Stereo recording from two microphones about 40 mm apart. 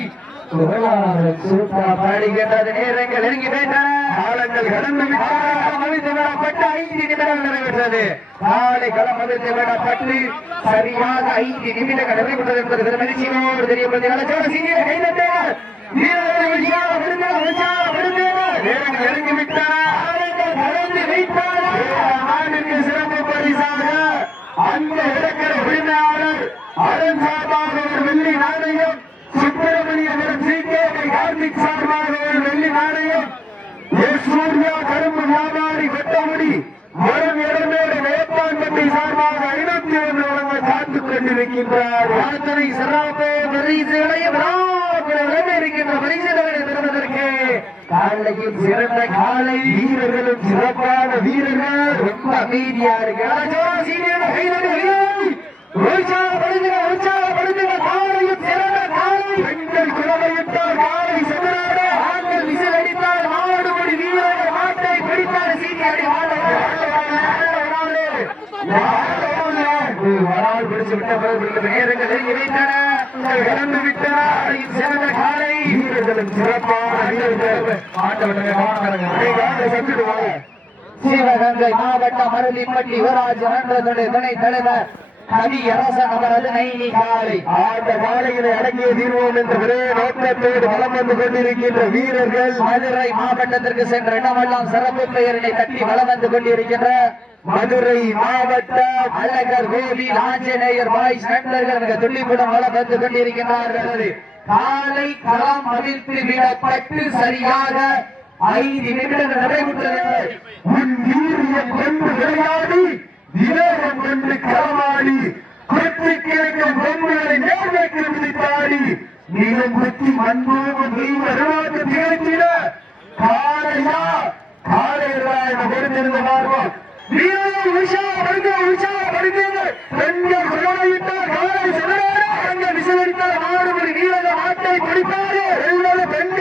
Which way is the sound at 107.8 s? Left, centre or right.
Centre.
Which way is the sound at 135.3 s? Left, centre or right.
Centre.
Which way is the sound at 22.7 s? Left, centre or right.
Left.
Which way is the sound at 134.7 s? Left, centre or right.
Centre.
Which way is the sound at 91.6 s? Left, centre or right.
Left.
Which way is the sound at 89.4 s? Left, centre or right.
Centre.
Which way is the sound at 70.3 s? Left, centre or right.
Left.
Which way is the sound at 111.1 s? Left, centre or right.
Left.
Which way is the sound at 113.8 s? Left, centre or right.
Centre.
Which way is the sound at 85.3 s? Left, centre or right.
Left.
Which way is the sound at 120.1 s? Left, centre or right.
Centre.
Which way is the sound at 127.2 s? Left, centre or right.
Left.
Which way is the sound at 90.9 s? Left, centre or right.
Centre.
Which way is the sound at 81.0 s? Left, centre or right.
Left.